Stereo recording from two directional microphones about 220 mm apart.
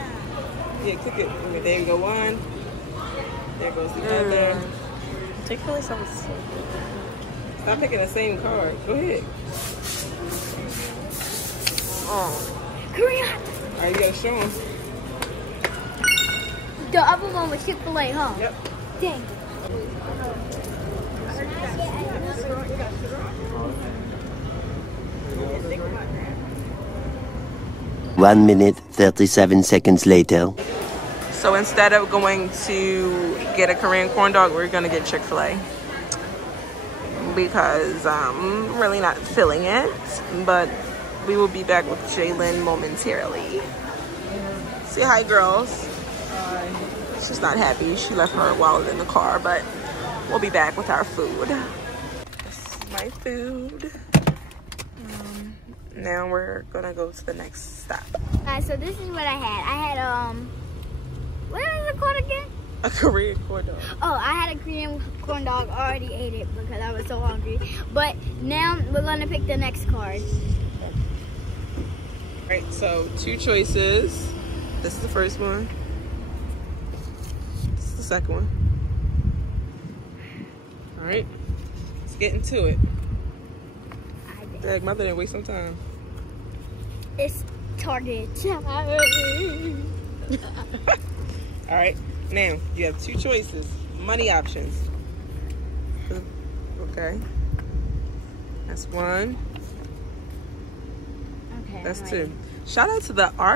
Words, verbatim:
Yeah, click it. Okay, there you go one. There goes the mm. other. Particularly sounds. Stop picking the same card. Go ahead. Oh. Korea. All right, you gotta show them. The other one was Chick-fil-A, huh? Yep. Dang. One minute, thirty-seven seconds later. So instead of going to get a Korean corn dog, we're gonna get Chick-fil-A because I'm um, really not feeling it. But we will be back with Jaylin momentarily. Say hi, girls. Hi. She's not happy. She left her wallet in the car, but we'll be back with our food. This is my food. Um, now we're gonna go to the next stop. Alright, so this is what I had. I had um, what is it called again? A Korean corn dog. Oh, I had a Korean corn dog. I already ate it because I was so hungry. But now we're gonna pick the next card. Alright, so two choices. This is the first one. This is the second one. Alright, let's get into it. Dag, mother didn't waste some time. It's Target. Alright, now you have two choices. Money options. Okay. That's one. Okay. That's two. Shout out to the art.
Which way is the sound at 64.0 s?
10° left (ahead or behind).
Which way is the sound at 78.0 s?
20° right (ahead or behind).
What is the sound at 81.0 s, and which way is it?
Speech, 25° right (ahead or behind).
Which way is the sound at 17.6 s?
10° left (ahead or behind).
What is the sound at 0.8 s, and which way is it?
Speech, 30° left (ahead or behind).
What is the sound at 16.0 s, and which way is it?
Music, centre (ahead or behind).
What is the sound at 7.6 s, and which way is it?
Speech, 35° left (ahead or behind).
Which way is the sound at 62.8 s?
15° right (ahead or behind).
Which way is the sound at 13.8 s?
40° left (ahead or behind).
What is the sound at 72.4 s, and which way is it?
Speech, 30° right (ahead or behind).